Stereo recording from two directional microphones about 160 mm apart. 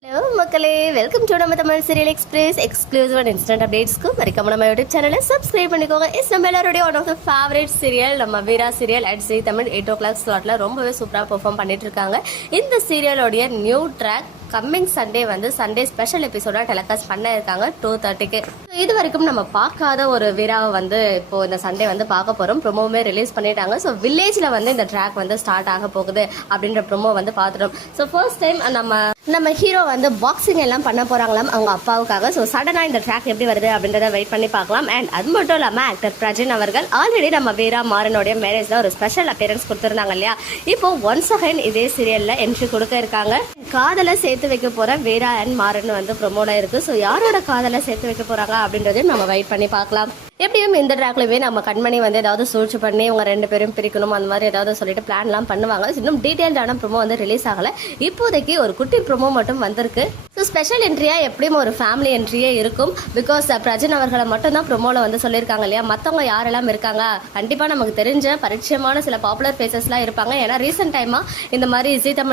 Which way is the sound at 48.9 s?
35° right (ahead or behind).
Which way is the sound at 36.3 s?
5° right (ahead or behind).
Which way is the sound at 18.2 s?
25° right (ahead or behind).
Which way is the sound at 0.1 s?
45° right (ahead or behind).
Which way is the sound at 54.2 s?
25° right (ahead or behind).